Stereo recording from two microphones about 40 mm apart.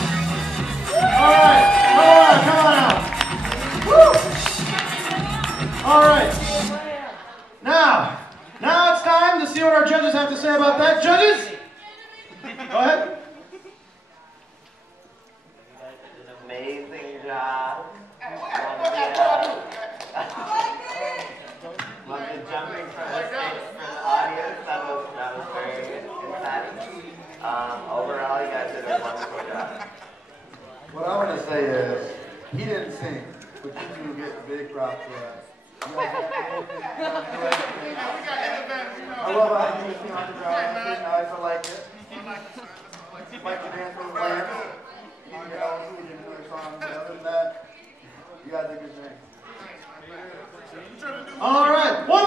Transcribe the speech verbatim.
All right, come on, come on out. Woo. All right. Now, now it's time to see what our judges have to say about that. Judges, go ahead. Amazing job. Love the jumping from the stage for the audience. That was that was very exciting. Um, overall, you guys did a wonderful job. What I want to say is, he didn't sing, but you two get big props for that. I love how you sing on the ground. It's pretty nice. I like it. Like to dance with Lance. You know, we did another song. But other than that, you guys did a good thing. All right.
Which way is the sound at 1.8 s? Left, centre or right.
Centre.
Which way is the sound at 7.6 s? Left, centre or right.
Right.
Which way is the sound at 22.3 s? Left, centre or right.
Centre.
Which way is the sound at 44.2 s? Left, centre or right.
Centre.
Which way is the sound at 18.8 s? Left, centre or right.
Centre.